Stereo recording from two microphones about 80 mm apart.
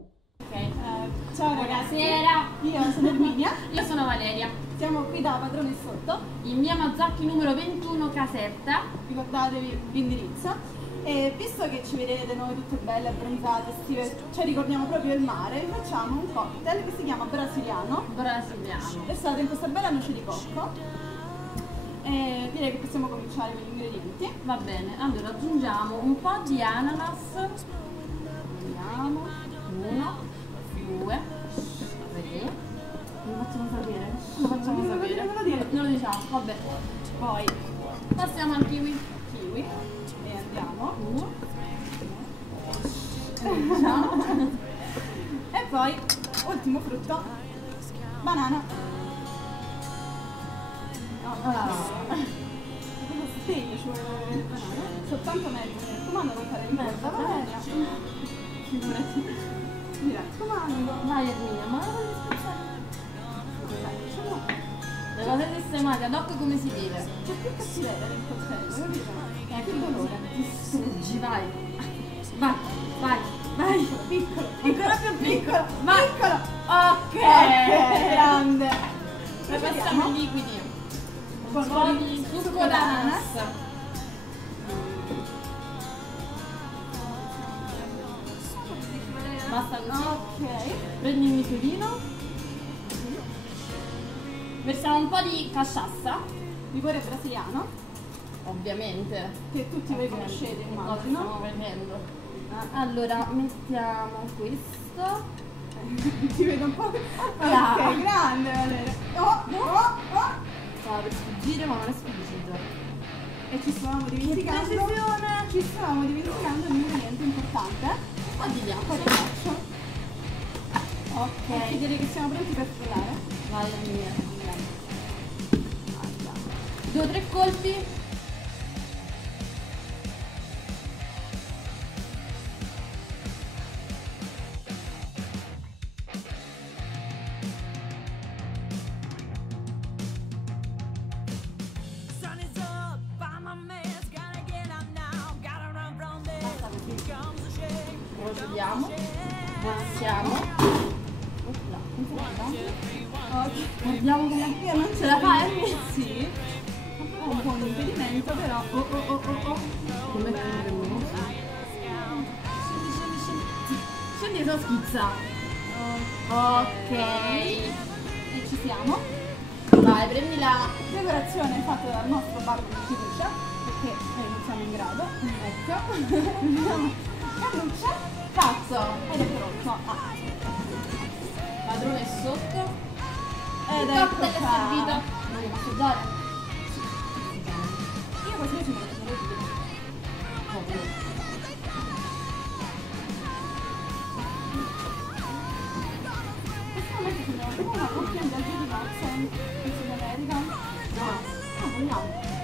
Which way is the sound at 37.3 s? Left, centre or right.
Left.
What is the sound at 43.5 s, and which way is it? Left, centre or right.
A woman's voice, centre.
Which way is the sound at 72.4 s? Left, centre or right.
Centre.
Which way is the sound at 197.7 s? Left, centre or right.
Centre.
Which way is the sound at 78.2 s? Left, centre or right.
Left.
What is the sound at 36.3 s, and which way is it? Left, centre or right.
A woman's voice, centre.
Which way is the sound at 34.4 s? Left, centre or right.
Centre.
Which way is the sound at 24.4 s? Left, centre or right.
Centre.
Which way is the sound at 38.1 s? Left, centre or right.
Centre.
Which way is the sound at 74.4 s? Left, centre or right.
Centre.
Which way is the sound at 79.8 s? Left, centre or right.
Centre.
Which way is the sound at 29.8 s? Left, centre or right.
Centre.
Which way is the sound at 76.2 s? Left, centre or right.
Centre.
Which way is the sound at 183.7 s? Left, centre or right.
Centre.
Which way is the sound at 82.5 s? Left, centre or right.
Centre.